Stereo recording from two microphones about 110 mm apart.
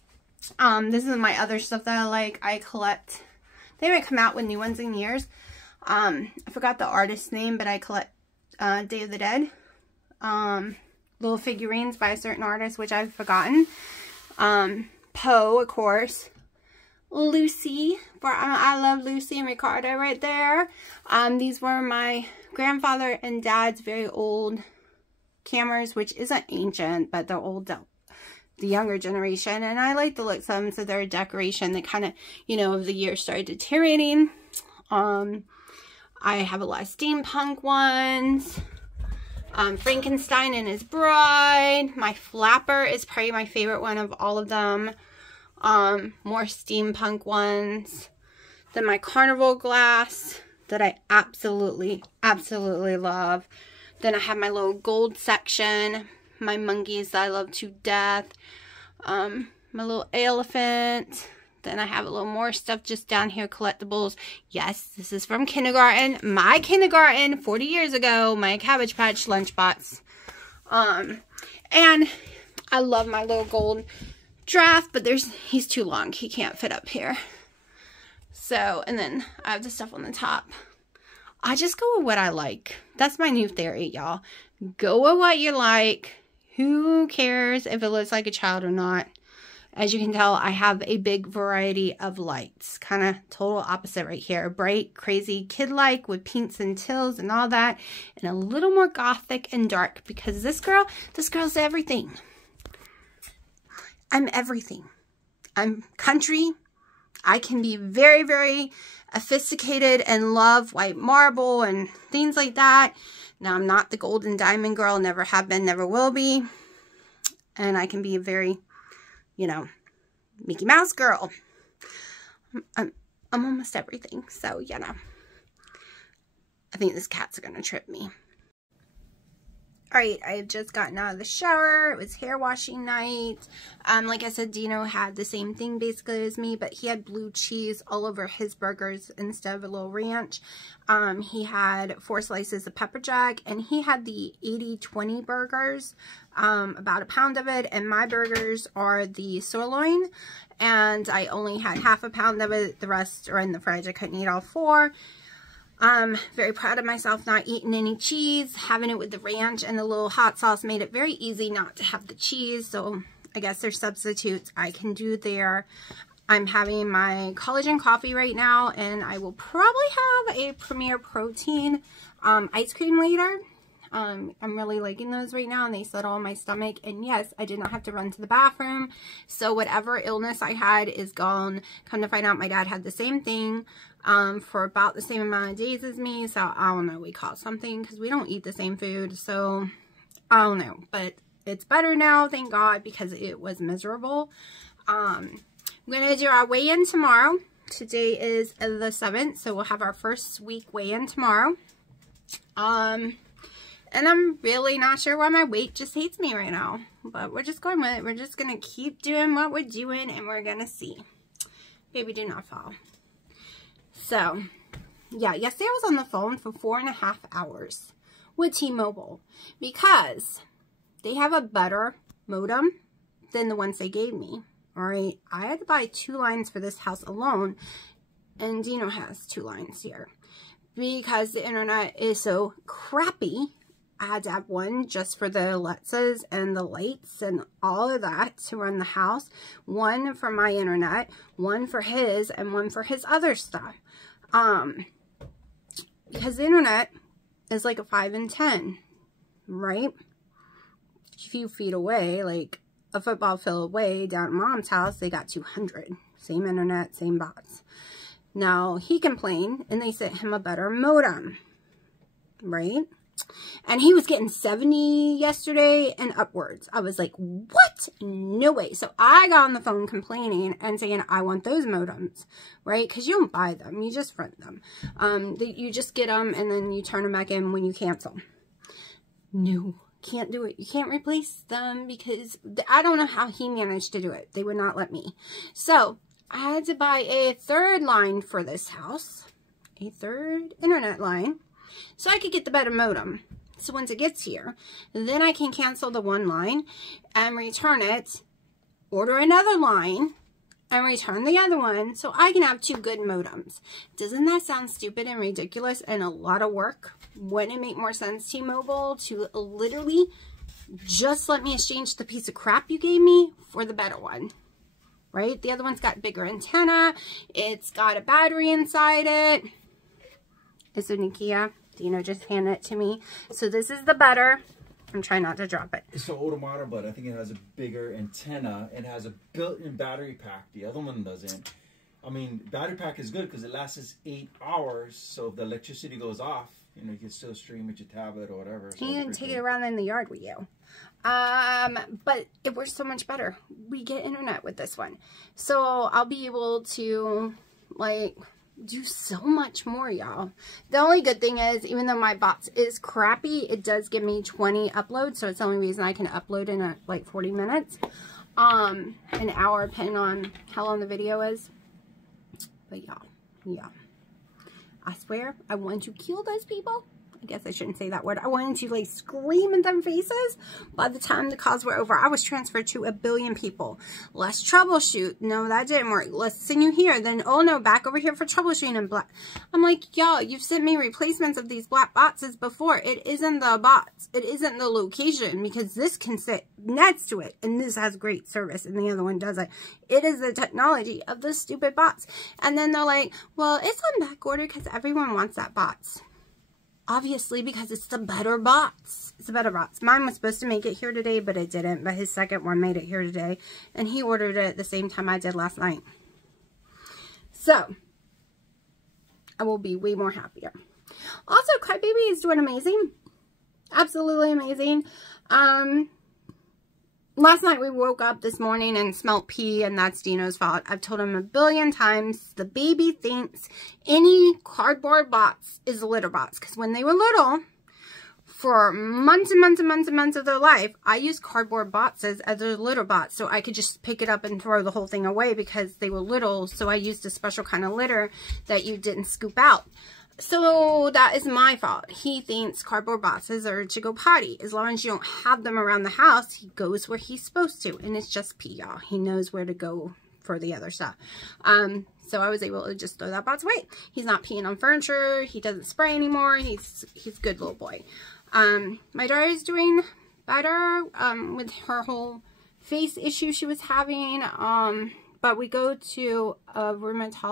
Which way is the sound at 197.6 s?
30° left (ahead or behind).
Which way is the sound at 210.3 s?
55° left (ahead or behind).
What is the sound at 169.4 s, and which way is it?
A woman's voice, 45° left (ahead or behind).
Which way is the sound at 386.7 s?
20° left (ahead or behind).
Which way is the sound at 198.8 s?
50° left (ahead or behind).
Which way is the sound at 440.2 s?
55° left (ahead or behind).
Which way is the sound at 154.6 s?
40° left (ahead or behind).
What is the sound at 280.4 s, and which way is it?
Speech, 40° left (ahead or behind).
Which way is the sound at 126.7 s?
30° left (ahead or behind).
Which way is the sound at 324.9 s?
30° left (ahead or behind).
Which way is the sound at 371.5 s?
30° left (ahead or behind).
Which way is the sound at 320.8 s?
20° left (ahead or behind).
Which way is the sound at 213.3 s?
50° left (ahead or behind).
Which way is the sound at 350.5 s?
30° left (ahead or behind).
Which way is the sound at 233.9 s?
40° left (ahead or behind).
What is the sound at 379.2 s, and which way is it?
Speech, 45° left (ahead or behind).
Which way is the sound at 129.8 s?
30° left (ahead or behind).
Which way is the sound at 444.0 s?
30° left (ahead or behind).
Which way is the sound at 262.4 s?
40° left (ahead or behind).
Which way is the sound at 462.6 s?
35° left (ahead or behind).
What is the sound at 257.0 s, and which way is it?
Speech, 35° left (ahead or behind).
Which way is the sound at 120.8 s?
25° left (ahead or behind).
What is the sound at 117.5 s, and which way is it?
Speech, 30° left (ahead or behind).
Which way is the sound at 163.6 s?
35° left (ahead or behind).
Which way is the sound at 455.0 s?
50° left (ahead or behind).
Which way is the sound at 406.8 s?
40° left (ahead or behind).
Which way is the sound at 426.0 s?
30° left (ahead or behind).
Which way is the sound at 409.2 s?
35° left (ahead or behind).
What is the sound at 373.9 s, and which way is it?
Speech, 35° left (ahead or behind).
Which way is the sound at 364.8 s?
30° left (ahead or behind).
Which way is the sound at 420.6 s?
35° left (ahead or behind).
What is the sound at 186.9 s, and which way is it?
Speech, 50° left (ahead or behind).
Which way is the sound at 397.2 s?
40° left (ahead or behind).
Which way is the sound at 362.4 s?
35° left (ahead or behind).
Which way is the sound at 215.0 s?
35° left (ahead or behind).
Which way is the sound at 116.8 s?
50° left (ahead or behind).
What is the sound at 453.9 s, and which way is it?
Speech, 50° left (ahead or behind).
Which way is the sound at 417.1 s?
20° left (ahead or behind).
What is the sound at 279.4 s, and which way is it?
A woman's voice, 50° left (ahead or behind).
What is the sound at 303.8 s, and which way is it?
A woman's voice, 55° left (ahead or behind).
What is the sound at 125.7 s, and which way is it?
Crow, 30° left (ahead or behind).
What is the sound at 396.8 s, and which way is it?
A woman's voice, 40° left (ahead or behind).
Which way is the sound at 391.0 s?
40° left (ahead or behind).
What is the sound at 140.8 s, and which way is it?
Speech, 40° left (ahead or behind).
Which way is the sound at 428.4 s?
35° left (ahead or behind).